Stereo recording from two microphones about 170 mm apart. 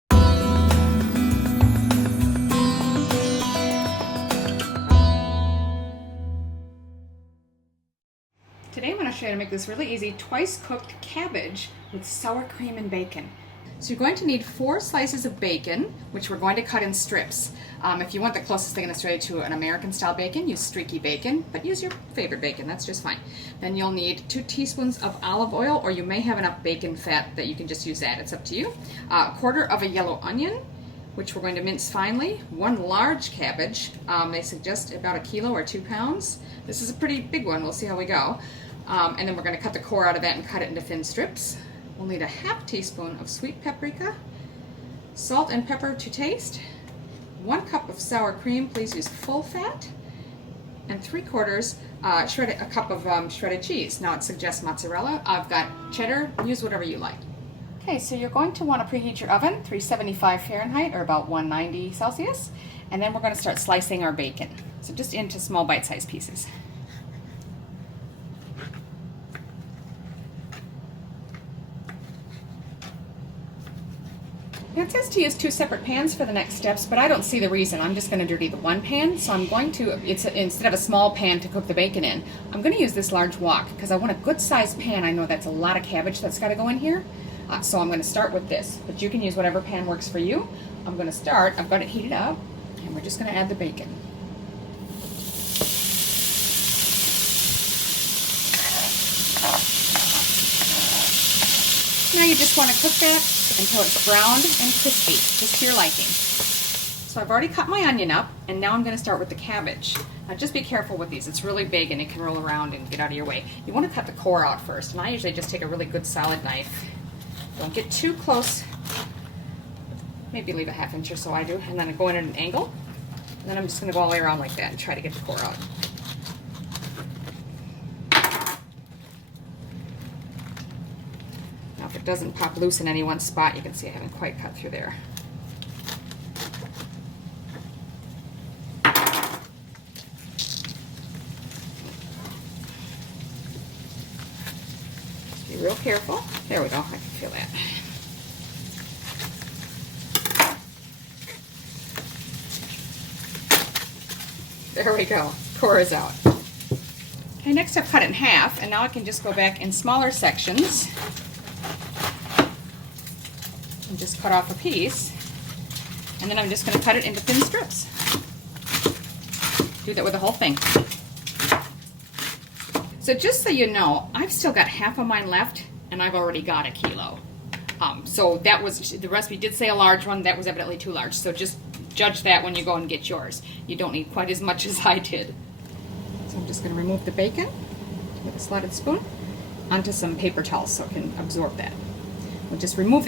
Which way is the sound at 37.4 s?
70° left (ahead or behind).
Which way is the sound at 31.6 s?
70° left (ahead or behind).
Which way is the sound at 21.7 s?
65° left (ahead or behind).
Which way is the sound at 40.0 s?
65° left (ahead or behind).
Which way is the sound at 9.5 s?
Centre (ahead or behind).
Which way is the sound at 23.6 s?
60° left (ahead or behind).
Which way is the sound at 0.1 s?
Centre (ahead or behind).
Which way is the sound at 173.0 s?
55° left (ahead or behind).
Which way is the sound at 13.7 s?
60° left (ahead or behind).